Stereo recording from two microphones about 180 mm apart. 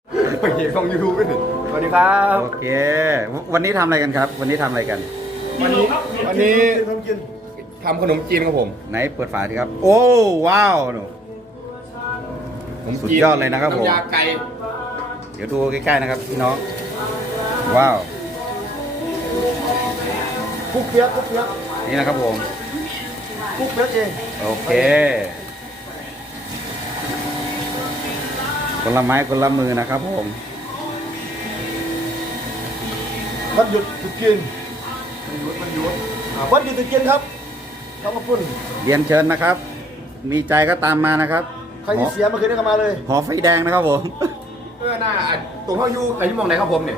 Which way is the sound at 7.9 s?
60° right (ahead or behind).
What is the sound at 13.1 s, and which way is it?
Speech, 15° right (ahead or behind).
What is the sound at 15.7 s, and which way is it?
Speech, 5° right (ahead or behind).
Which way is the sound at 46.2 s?
5° right (ahead or behind).